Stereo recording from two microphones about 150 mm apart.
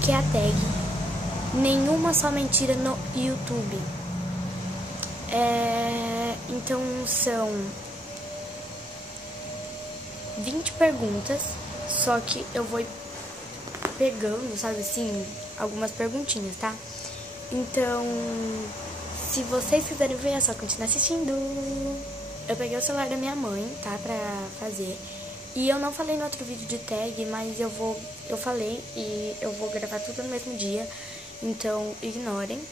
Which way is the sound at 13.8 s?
15° right (ahead or behind).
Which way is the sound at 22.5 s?
10° right (ahead or behind).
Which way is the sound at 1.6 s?
10° right (ahead or behind).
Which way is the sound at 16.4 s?
5° right (ahead or behind).